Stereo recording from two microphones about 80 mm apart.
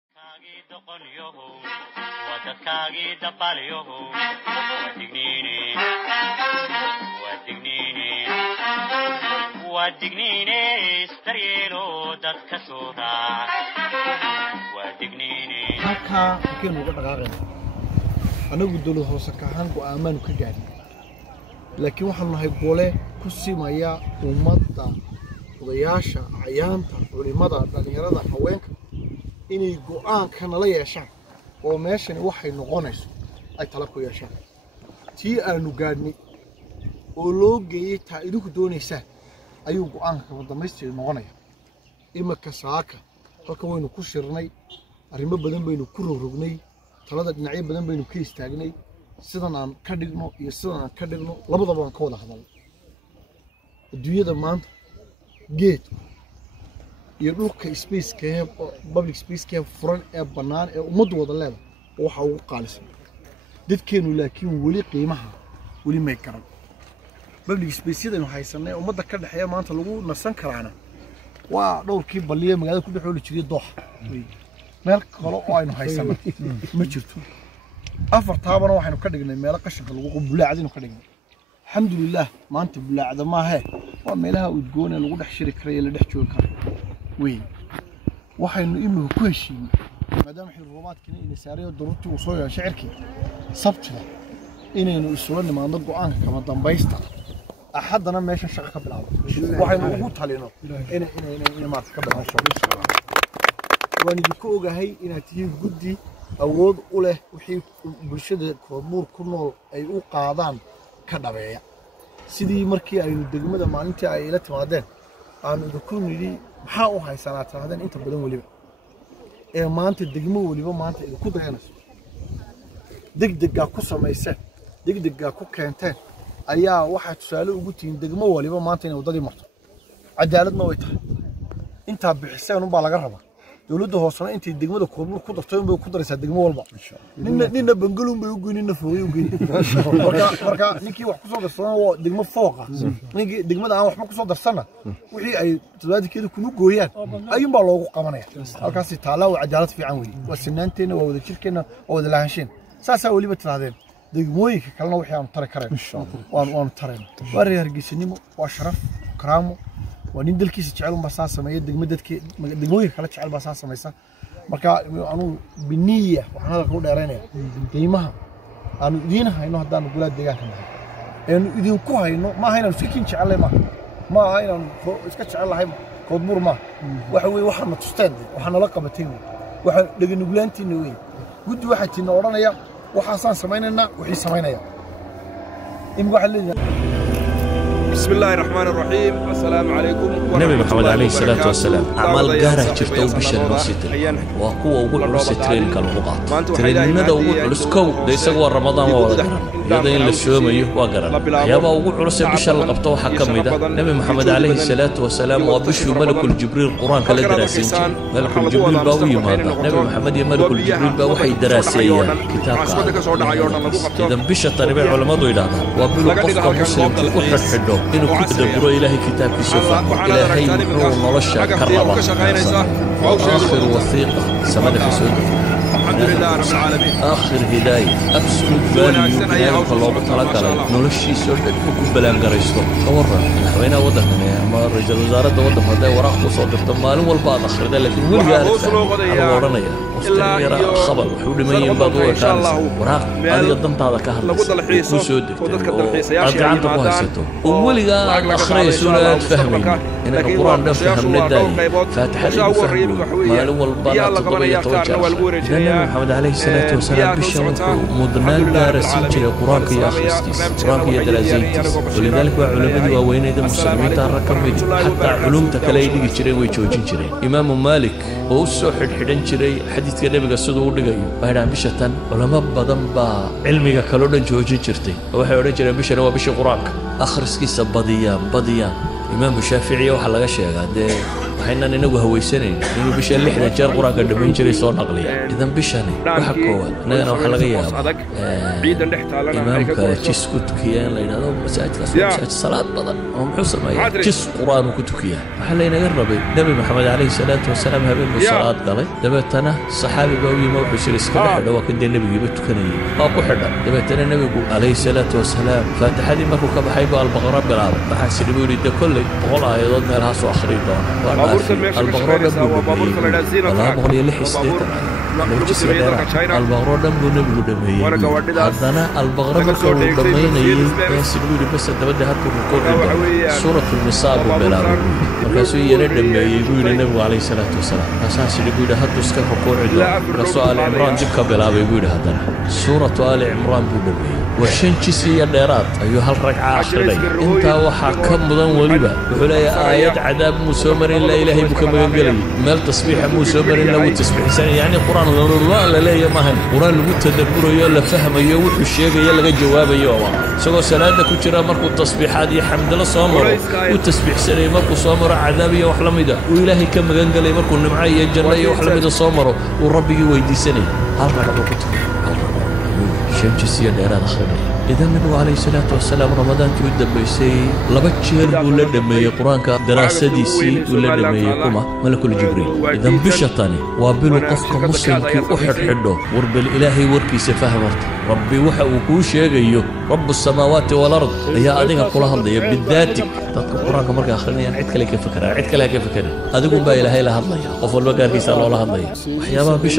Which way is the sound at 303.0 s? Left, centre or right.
Centre.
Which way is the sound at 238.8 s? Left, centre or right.
Centre.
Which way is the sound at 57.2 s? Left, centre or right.
Left.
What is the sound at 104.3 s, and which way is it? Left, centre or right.
Speech, left.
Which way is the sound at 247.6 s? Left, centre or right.
Centre.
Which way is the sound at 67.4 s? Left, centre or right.
Left.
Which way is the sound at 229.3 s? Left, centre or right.
Centre.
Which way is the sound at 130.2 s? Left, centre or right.
Left.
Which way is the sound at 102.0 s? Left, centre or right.
Centre.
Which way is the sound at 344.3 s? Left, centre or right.
Centre.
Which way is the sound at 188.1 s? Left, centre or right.
Centre.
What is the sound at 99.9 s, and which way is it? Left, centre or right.
Speech, left.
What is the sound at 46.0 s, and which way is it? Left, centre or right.
Speech, left.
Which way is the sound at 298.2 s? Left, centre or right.
Centre.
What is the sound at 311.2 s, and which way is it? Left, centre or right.
A man's voice, centre.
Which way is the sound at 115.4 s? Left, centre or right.
Left.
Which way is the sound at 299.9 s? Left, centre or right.
Centre.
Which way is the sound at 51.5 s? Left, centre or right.
Left.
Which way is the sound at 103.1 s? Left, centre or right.
Centre.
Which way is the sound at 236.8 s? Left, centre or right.
Centre.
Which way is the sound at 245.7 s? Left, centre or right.
Centre.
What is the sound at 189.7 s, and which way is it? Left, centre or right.
Speech, centre.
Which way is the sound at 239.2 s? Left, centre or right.
Centre.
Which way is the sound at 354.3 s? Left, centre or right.
Centre.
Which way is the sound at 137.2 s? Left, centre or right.
Left.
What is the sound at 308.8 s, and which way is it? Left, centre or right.
A man's voice, centre.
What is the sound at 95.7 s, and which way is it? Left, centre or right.
Speech, left.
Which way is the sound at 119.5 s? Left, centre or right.
Left.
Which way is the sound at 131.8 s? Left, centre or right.
Left.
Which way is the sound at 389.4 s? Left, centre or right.
Centre.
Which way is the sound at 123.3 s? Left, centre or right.
Left.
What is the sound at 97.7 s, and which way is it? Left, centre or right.
Speech, left.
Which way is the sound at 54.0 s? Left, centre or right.
Left.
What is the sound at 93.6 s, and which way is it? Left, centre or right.
Speech, left.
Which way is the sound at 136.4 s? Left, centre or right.
Left.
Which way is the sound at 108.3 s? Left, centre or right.
Left.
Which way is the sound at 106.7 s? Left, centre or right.
Left.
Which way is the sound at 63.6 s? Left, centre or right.
Left.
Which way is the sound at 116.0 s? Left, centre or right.
Left.